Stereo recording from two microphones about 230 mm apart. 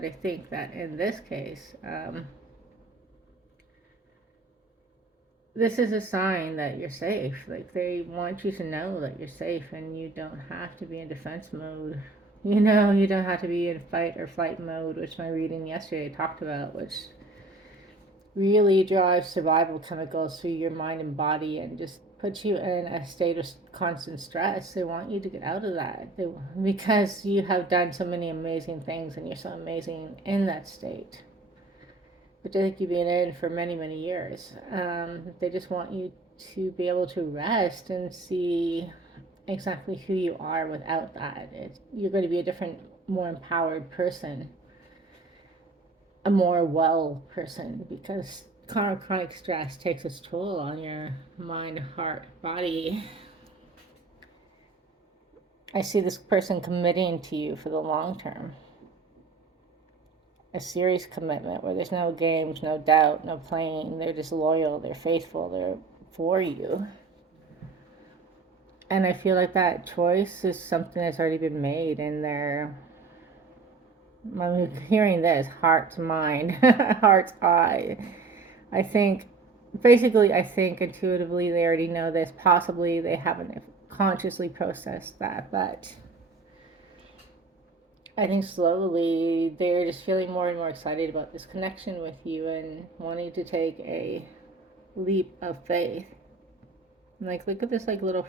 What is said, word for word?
I think that in this case, um, this is a sign that you're safe. Like, they want you to know that you're safe and you don't have to be in defense mode. You know, you don't have to be in fight or flight mode, which my reading yesterday talked about, which really drives survival chemicals through your mind and body and just puts you in a state of constant stress. They want you to get out of that they, because you have done so many amazing things and you're so amazing in that state, which I think you've been in for many, many years. Um, they just want you to be able to rest and see exactly who you are without that. It's, you're going to be a different, more empowered person, a more well person, because chronic stress takes its toll on your mind, heart, body. I see this person committing to you for the long term. A serious commitment where there's no games, no doubt, no playing. They're just loyal, they're faithful, they're for you. And I feel like that choice is something that's already been made in their, I'm hearing this, heart's mind, heart's eye. I think, basically, I think intuitively they already know this. Possibly they haven't consciously processed that, but I think slowly they're just feeling more and more excited about this connection with you and wanting to take a leap of faith. Like, look at this, like, little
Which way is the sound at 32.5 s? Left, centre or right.
Centre.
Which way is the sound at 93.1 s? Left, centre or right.
Right.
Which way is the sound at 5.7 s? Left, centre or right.
Centre.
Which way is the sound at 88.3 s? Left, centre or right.
Right.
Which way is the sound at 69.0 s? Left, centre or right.
Centre.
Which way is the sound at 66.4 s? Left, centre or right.
Centre.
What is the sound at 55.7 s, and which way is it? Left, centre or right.
A woman's voice, centre.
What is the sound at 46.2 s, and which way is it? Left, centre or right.
Speech, centre.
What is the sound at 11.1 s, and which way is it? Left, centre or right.
Speech, centre.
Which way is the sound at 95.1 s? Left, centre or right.
Right.